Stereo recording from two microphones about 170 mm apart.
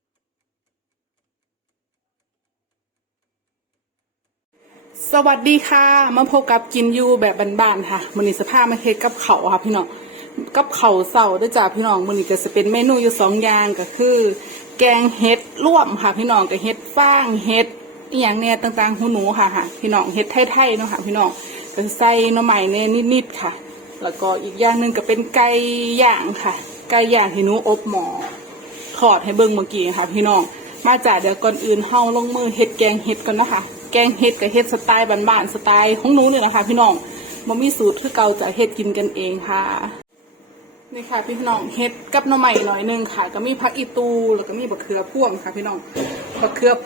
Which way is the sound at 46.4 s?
60° right (ahead or behind).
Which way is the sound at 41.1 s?
30° right (ahead or behind).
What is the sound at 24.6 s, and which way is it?
A woman's voice, 40° right (ahead or behind).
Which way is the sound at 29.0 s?
40° right (ahead or behind).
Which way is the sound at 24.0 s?
25° right (ahead or behind).